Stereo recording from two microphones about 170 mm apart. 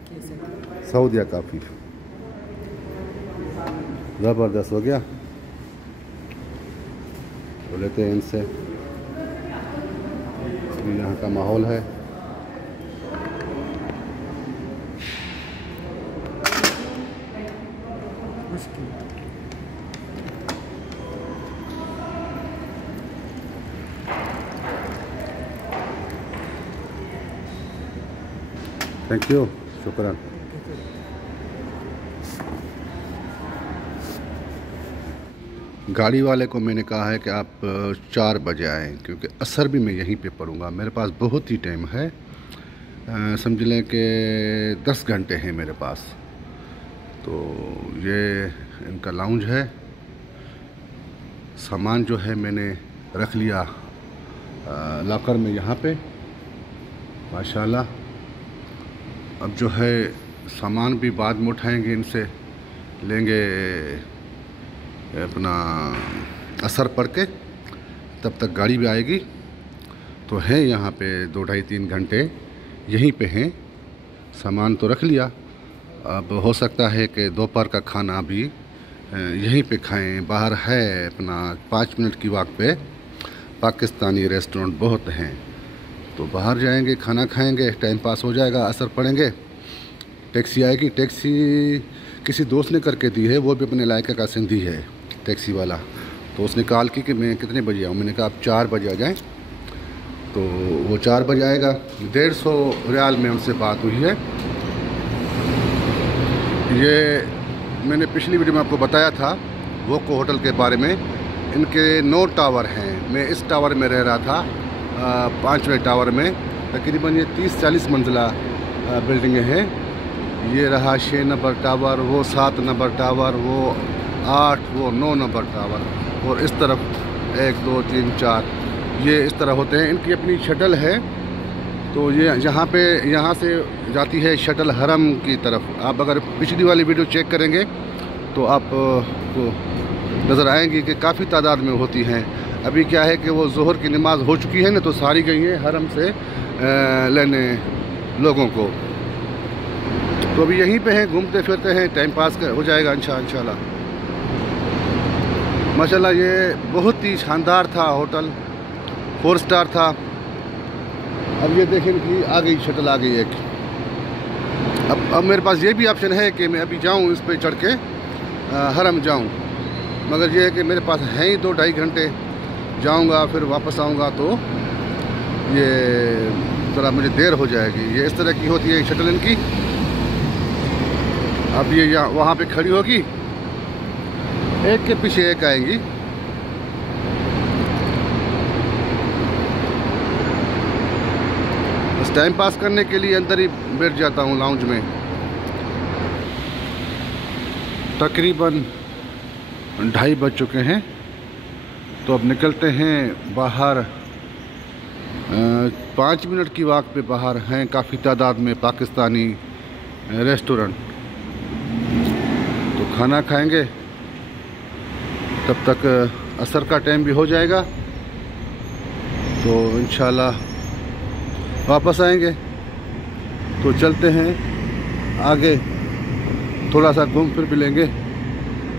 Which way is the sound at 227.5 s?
25° left (ahead or behind).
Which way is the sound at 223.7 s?
30° left (ahead or behind).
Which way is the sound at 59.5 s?
15° left (ahead or behind).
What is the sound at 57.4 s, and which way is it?
Speech, 30° left (ahead or behind).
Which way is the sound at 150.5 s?
10° left (ahead or behind).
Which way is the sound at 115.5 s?
15° left (ahead or behind).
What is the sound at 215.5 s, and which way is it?
A man's voice, 20° left (ahead or behind).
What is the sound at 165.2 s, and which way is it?
Speech, 20° left (ahead or behind).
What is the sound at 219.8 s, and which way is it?
A man's voice, 15° left (ahead or behind).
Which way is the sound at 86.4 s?
25° left (ahead or behind).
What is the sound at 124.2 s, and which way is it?
Speech, 15° left (ahead or behind).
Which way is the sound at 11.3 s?
5° left (ahead or behind).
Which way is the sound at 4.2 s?
15° left (ahead or behind).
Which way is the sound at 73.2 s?
40° right (ahead or behind).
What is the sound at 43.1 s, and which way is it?
Speech, 5° left (ahead or behind).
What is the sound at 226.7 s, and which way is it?
Speech, 20° left (ahead or behind).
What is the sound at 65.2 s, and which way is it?
Speech, centre (ahead or behind).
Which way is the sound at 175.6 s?
25° left (ahead or behind).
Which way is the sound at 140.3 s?
20° left (ahead or behind).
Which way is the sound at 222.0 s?
30° left (ahead or behind).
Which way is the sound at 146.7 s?
10° left (ahead or behind).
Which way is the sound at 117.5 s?
35° left (ahead or behind).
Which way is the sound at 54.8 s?
30° left (ahead or behind).